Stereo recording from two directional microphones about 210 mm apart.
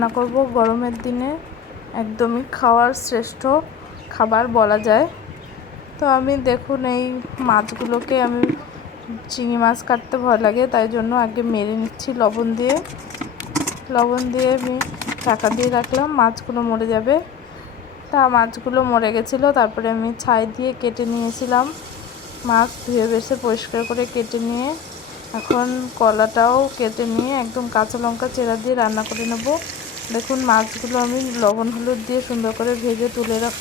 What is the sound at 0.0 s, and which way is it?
A woman's voice, 20° left (ahead or behind).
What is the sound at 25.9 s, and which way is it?
Speech, 15° left (ahead or behind).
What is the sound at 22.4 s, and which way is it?
A woman's voice, 20° left (ahead or behind).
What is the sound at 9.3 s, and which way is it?
A woman's voice, 20° left (ahead or behind).